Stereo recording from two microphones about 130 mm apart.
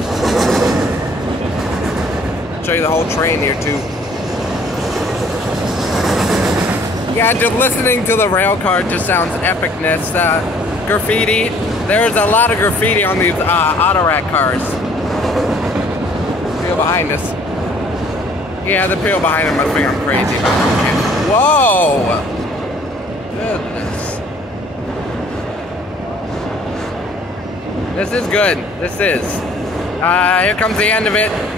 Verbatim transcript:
I'll show you the whole train here too. Yeah, just listening to the rail car just sounds epicness. Uh, graffiti. There's a lot of graffiti on these uh, Autorack cars. People behind us. Yeah, the people behind them must think I'm crazy. Whoa! Goodness. This is good. This is. Uh, here comes the end of it.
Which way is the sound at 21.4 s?
15° left (ahead or behind).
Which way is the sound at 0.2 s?
Centre (ahead or behind).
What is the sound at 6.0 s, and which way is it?
Train, 5° right (ahead or behind).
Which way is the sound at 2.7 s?
20° left (ahead or behind).